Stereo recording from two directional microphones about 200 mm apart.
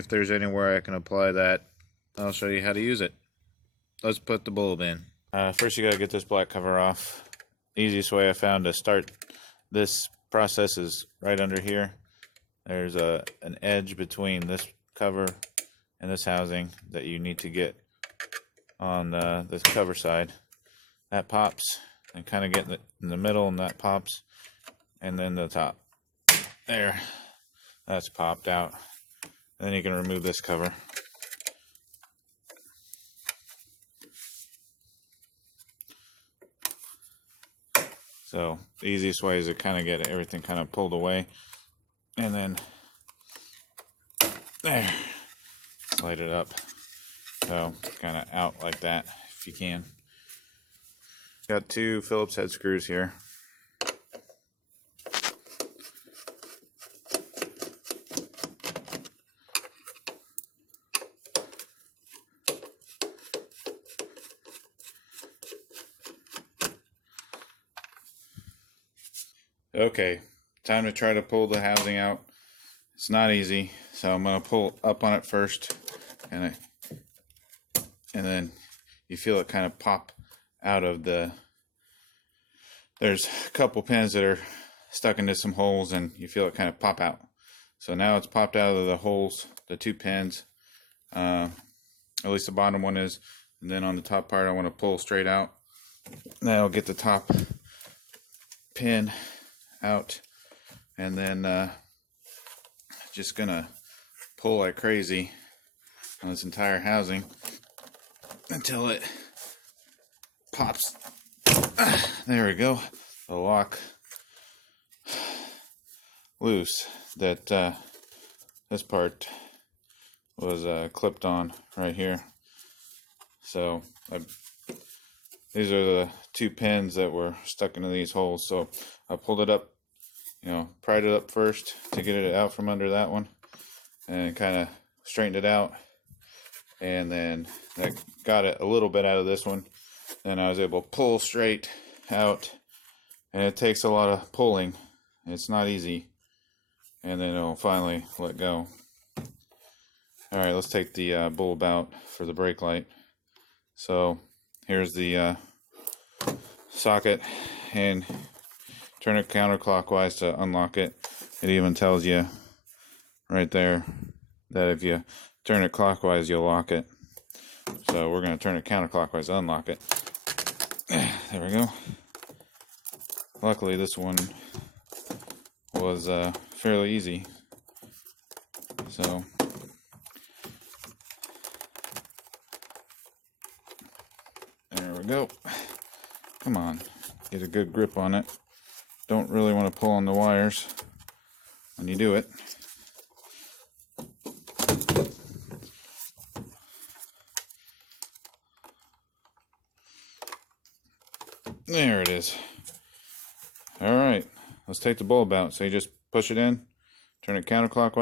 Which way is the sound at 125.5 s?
45° left (ahead or behind).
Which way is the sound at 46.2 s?
35° left (ahead or behind).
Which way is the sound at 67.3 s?
5° right (ahead or behind).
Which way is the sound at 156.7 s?
35° left (ahead or behind).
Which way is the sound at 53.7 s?
Centre (ahead or behind).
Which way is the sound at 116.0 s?
40° left (ahead or behind).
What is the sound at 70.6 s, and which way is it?
Speech, 45° left (ahead or behind).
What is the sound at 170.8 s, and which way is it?
Speech, 40° left (ahead or behind).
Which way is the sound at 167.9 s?
35° left (ahead or behind).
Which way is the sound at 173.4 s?
35° left (ahead or behind).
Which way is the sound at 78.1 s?
45° left (ahead or behind).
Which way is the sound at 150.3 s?
40° left (ahead or behind).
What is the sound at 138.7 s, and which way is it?
Speech, 40° left (ahead or behind).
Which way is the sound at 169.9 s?
5° left (ahead or behind).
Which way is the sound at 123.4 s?
45° left (ahead or behind).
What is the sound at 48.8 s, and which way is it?
Cutlery, 35° left (ahead or behind).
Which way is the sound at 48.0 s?
35° left (ahead or behind).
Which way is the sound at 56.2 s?
Centre (ahead or behind).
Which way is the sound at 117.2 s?
40° left (ahead or behind).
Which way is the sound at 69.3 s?
45° left (ahead or behind).